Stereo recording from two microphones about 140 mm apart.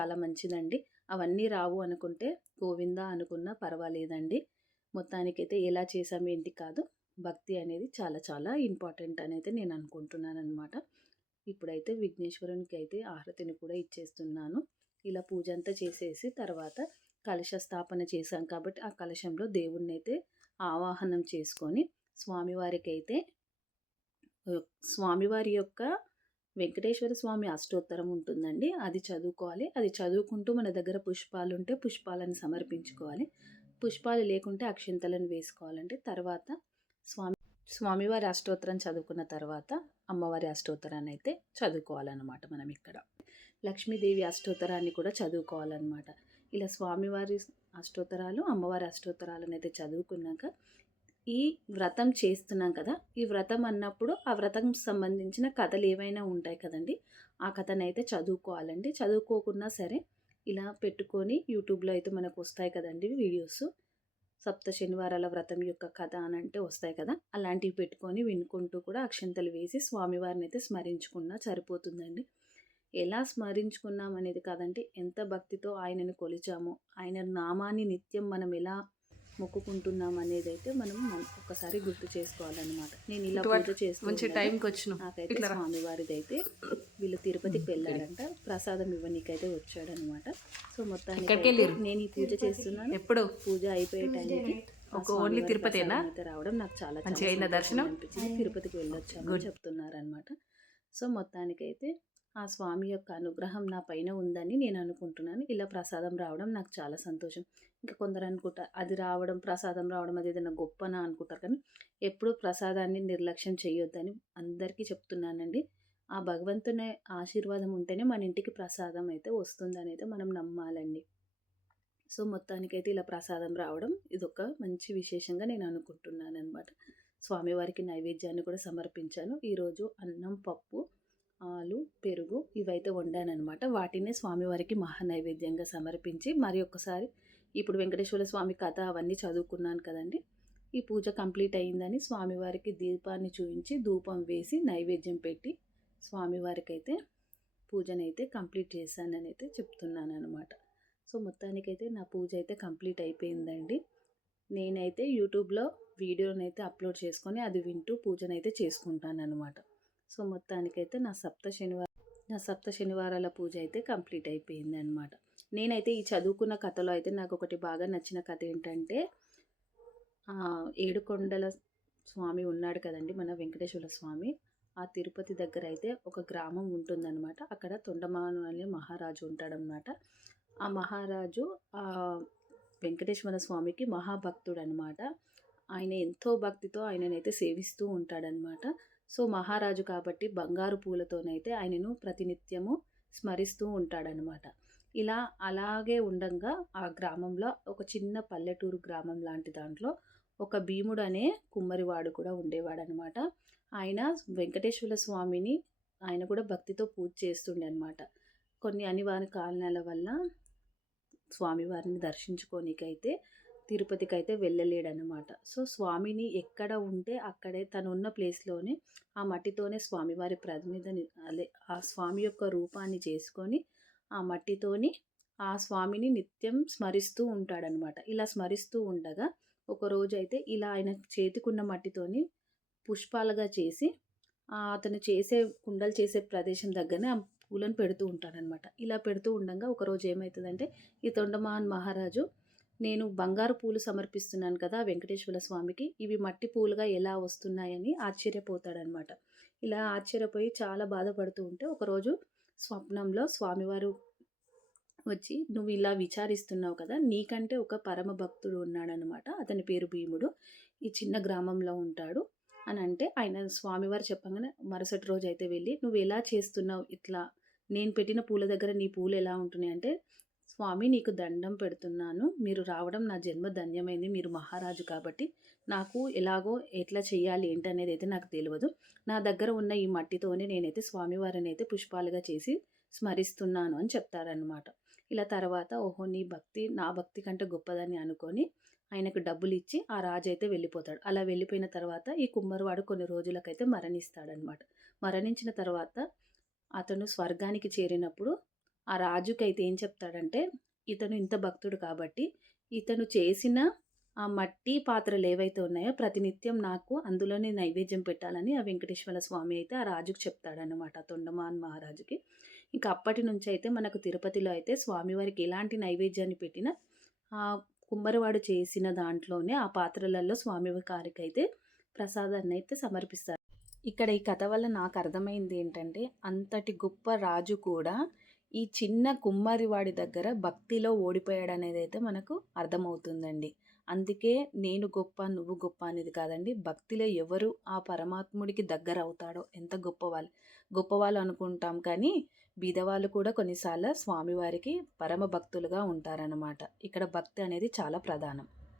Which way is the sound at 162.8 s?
10° left (ahead or behind).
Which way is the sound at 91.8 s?
10° left (ahead or behind).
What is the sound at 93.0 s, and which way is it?
Speech, 15° left (ahead or behind).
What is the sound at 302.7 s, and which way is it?
Speech, 10° left (ahead or behind).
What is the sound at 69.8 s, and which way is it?
Speech, 10° left (ahead or behind).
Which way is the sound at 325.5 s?
10° left (ahead or behind).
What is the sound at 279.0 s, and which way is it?
Speech, 10° left (ahead or behind).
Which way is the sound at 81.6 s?
10° left (ahead or behind).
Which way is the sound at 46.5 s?
10° left (ahead or behind).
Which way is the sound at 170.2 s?
10° left (ahead or behind).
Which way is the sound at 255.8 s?
10° left (ahead or behind).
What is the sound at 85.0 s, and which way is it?
Speech, 10° left (ahead or behind).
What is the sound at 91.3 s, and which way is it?
A woman's voice, 30° left (ahead or behind).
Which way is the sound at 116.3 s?
10° left (ahead or behind).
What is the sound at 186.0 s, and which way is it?
Speech, 10° left (ahead or behind).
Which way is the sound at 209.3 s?
10° left (ahead or behind).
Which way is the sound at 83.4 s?
15° left (ahead or behind).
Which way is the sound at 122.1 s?
10° left (ahead or behind).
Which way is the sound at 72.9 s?
10° left (ahead or behind).